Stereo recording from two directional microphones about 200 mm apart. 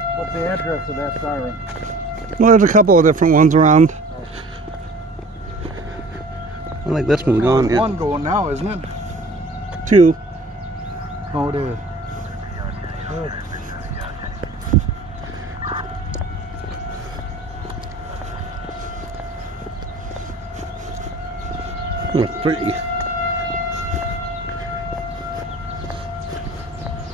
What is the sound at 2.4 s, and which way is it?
Speech, 40° right (ahead or behind).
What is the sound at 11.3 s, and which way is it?
Speech, 25° right (ahead or behind).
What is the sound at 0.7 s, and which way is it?
Speech, 15° left (ahead or behind).